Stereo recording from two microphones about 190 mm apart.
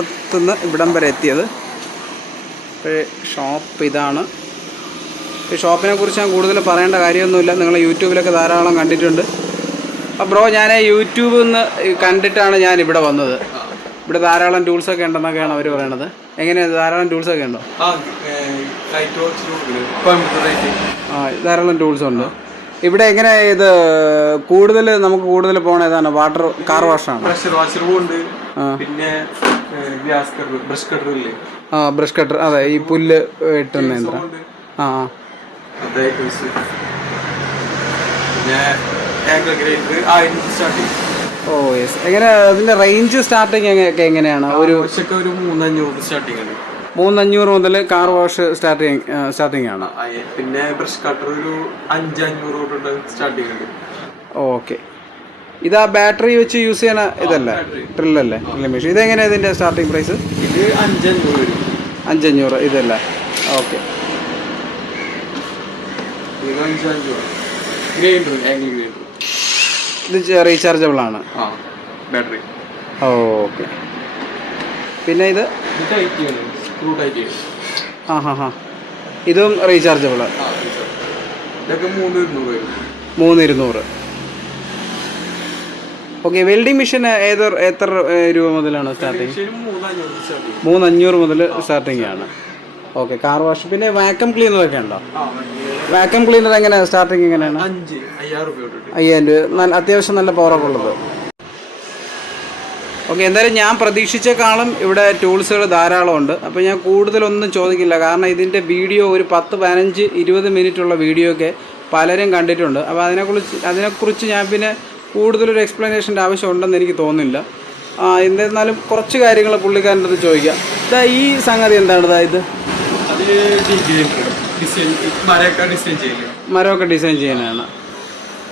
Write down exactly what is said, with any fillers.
നിന്ന് ഇവിടം വരെ എത്തിയത്. അപ്പോൾ ഷോപ്പ് ഇതാണ്. ഈ ഷോപ്പിനെ കുറിച്ച് ഞാൻ കൂടുതൽ പറയേണ്ട കാര്യമൊന്നുമില്ല, നിങ്ങൾ യൂട്യൂബിലൊക്കെ ധാരാളം കണ്ടിട്ടുണ്ട്. അപ്പോൾ ബ്രോ ഞാൻ യൂട്യൂബിൽ നിന്ന് കണ്ടിട്ടാണ് ഞാൻ ഇവിടെ വന്നത്. ഇവിടെ ധാരാളം ടൂൾസൊക്കെ ഉണ്ടെന്നൊക്കെയാണ് അവർ പറയണത്. എങ്ങനെയാണ്, ധാരാളം ടൂൾസൊക്കെ ഉണ്ടോ? ആ ധാരാളം ടൂൾസ് ഉണ്ട് ഇവിടെ. എങ്ങനെ ഇത് കൂടുതൽ നമുക്ക് കൂടുതൽ പോകണ ഏതാണ്? Water car വാഷാണ്. ആ ബ്രഷ് കട്ടർ, അതെ ഈ പുല്ല് വെട്ടുന്ന യന്ത്രം. ആ ഓ യെസ്. എങ്ങനെ അതിന്റെ റേഞ്ച് സ്റ്റാർട്ടിങ് ഒക്കെ എങ്ങനെയാണ്? ഒരു മൂന്നഞ്ഞൂറ് സ്റ്റാർട്ടിങ് ആണ്. മൂന്നഞ്ഞൂറ് മുതൽ കാർ വാഷ് സ്റ്റാർട്ടിങ് സ്റ്റാർട്ടിങ് ആണ്. പിന്നെ ബ്രഷ് കട്ടർ ഒരു അഞ്ചഞ്ഞൂറ് തൊട്ട് സ്റ്റാർട്ടിങ് ഉണ്ട്. ഓക്കെ. ഇതാ ബാറ്ററി വെച്ച് യൂസ് ചെയ്യണ ഇതല്ലേ, ഡ്രില്ലല്ലേ, ഡ്രില്ലിംഗ് മെഷീൻ. ഇതെങ്ങനെയാണ് ഇതിന്റെ സ്റ്റാർട്ടിങ് പ്രൈസ്? ഇത് അഞ്ചഞ്ഞൂറ് അഞ്ചഞ്ഞൂറ് ഇതല്ലേ? ഓക്കെ. ഇത് റീചാർജബിൾ ആണ് ബാറ്ററി. ഓക്കെ. പിന്നെ ഇത് ആ ഹാ ഹാ ഇതും റീചാർജബിൾ. മൂന്ന് ഇരുന്നൂറ്. ഓക്കെ. വെൽഡിംഗ് മെഷീൻ ഏത് എത്ര രൂപ മുതലാണ് സ്റ്റാർട്ടിങ്? മൂന്നഞ്ഞൂറ് മുതൽ സ്റ്റാർട്ടിങ് ആണ്. ഓക്കെ. Car wash. പിന്നെ വാക്യൂം ക്ലീനറൊക്കെ ഉണ്ടോ? വാക്യൂം ക്ലീനർ എങ്ങനെ സ്റ്റാർട്ടിങ് എങ്ങനെയാണ്? അയ്യായിരം രൂപ. നല്ല അത്യാവശ്യം നല്ല പവറൊക്കെ ഉള്ളത്. ഓക്കെ. എന്തായാലും ഞാൻ പ്രതീക്ഷിച്ചേക്കാളും ഇവിടെ ടൂൾസുകൾ ധാരാളം ഉണ്ട്. അപ്പോൾ ഞാൻ കൂടുതലൊന്നും ചോദിക്കില്ല, കാരണം ഇതിൻ്റെ വീഡിയോ ഒരു പത്ത് പതിനഞ്ച് ഇരുപത് മിനിറ്റുള്ള വീഡിയോ ഒക്കെ പലരും കണ്ടിട്ടുണ്ട്. അപ്പോൾ അതിനെക്കുറിച്ച് അതിനെക്കുറിച്ച് ഞാൻ പിന്നെ കൂടുതലൊരു എക്സ്പ്ലനേഷൻ്റെ ആവശ്യമുണ്ടെന്ന് എനിക്ക് തോന്നുന്നില്ല. എന്നിരുന്നാലും കുറച്ച് കാര്യങ്ങൾ പുള്ളിക്കാരൻ്റെ അടുത്ത് ചോദിക്കാം. ഇതാ ഈ സംഗതി എന്താണ്? ഇത് മരമൊക്കെ ഡിസൈൻ ചെയ്യാനാണ്.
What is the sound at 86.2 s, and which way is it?
A man's voice, 5° right (ahead or behind).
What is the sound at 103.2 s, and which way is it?
Speech, centre (ahead or behind).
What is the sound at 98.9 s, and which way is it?
Speech, 20° left (ahead or behind).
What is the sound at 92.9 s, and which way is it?
Speech, 20° left (ahead or behind).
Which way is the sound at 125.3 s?
70° right (ahead or behind).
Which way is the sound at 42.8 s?
15° left (ahead or behind).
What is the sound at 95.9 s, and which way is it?
Speech, 40° left (ahead or behind).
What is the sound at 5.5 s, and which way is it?
Speech, centre (ahead or behind).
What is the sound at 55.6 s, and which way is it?
A man's voice, 10° right (ahead or behind).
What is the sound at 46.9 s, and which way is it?
Speech, 10° left (ahead or behind).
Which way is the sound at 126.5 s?
5° right (ahead or behind).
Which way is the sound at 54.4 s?
Centre (ahead or behind).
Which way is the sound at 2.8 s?
5° left (ahead or behind).